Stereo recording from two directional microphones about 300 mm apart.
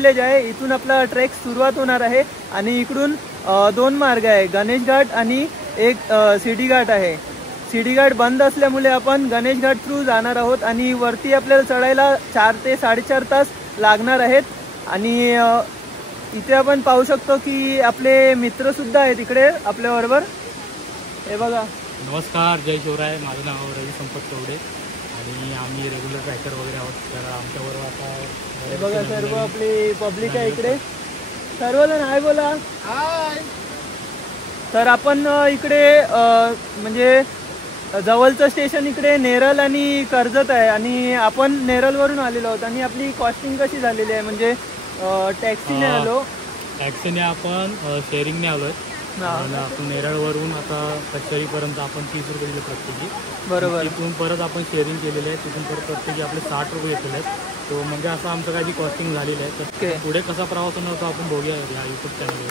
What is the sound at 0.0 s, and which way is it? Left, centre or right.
Speech, centre.